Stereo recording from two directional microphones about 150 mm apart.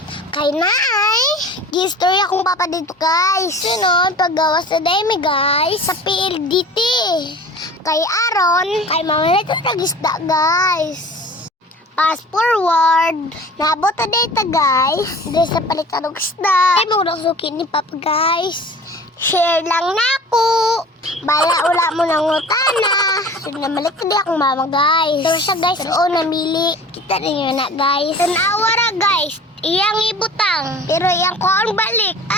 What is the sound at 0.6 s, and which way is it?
Babbling, 25° left (ahead or behind).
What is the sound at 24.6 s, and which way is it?
A child's voice, 35° left (ahead or behind).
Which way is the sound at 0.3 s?
35° left (ahead or behind).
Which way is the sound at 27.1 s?
40° left (ahead or behind).